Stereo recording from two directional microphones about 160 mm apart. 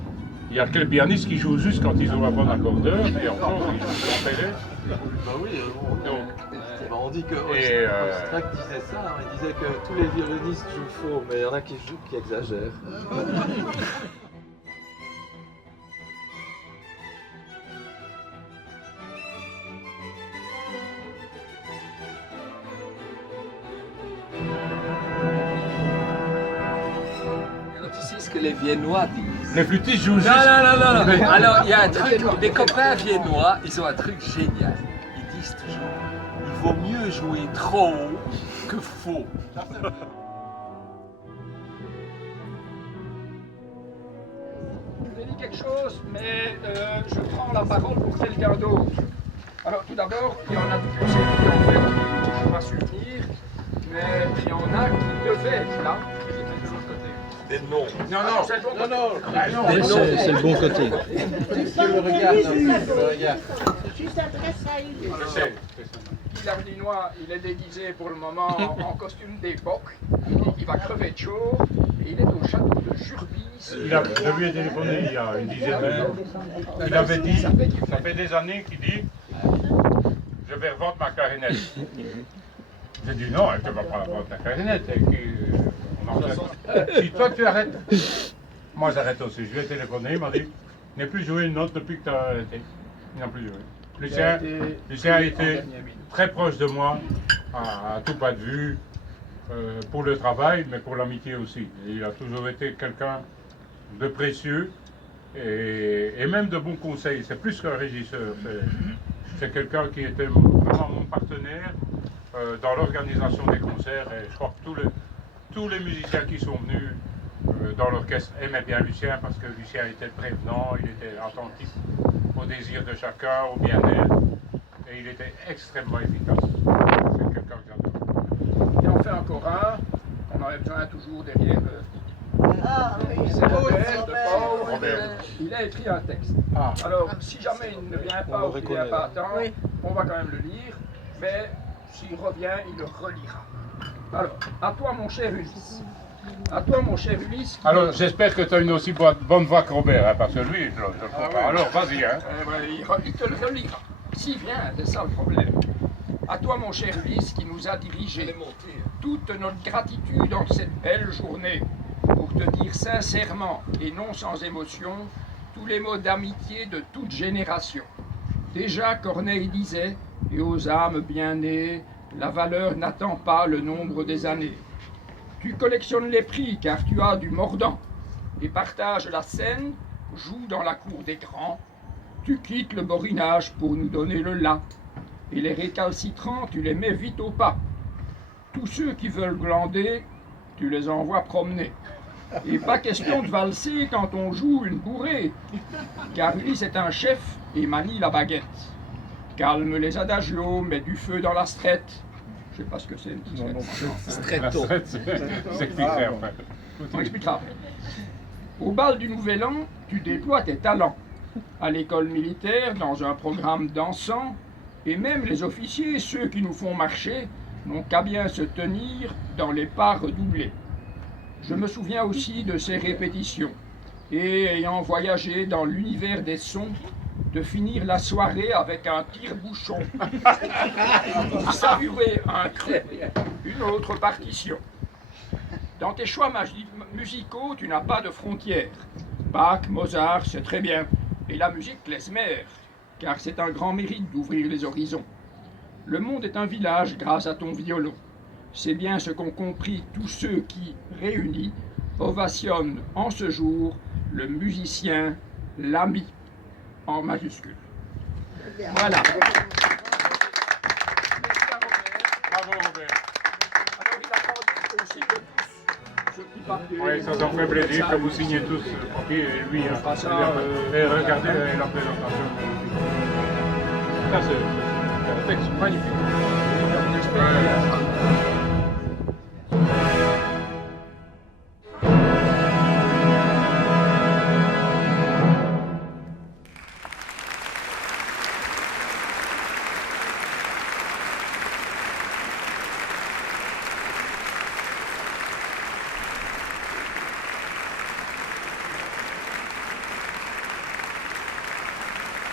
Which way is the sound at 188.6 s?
45° left (ahead or behind).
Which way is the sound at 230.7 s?
60° right (ahead or behind).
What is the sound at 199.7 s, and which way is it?
Speech, 40° left (ahead or behind).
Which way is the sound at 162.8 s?
35° left (ahead or behind).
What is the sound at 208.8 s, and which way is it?
Speech, 40° left (ahead or behind).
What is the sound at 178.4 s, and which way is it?
A man's voice, 40° left (ahead or behind).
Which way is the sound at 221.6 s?
40° left (ahead or behind).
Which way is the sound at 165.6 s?
40° left (ahead or behind).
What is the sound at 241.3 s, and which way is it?
Speech, 45° left (ahead or behind).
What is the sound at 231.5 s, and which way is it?
Speech, 40° left (ahead or behind).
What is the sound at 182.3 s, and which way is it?
A man's voice, 45° left (ahead or behind).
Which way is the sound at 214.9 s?
40° left (ahead or behind).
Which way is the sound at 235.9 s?
40° left (ahead or behind).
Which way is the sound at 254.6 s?
45° left (ahead or behind).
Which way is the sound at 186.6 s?
40° left (ahead or behind).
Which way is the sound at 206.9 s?
35° left (ahead or behind).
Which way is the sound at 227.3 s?
40° left (ahead or behind).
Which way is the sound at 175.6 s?
40° left (ahead or behind).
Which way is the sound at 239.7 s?
Centre (ahead or behind).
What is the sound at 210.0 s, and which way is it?
Speech, 40° left (ahead or behind).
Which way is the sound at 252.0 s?
45° left (ahead or behind).